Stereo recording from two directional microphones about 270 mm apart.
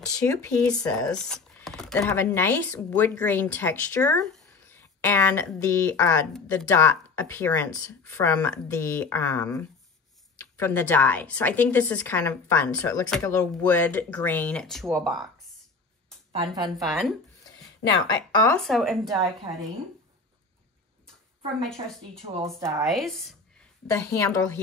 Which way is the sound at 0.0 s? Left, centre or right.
Centre.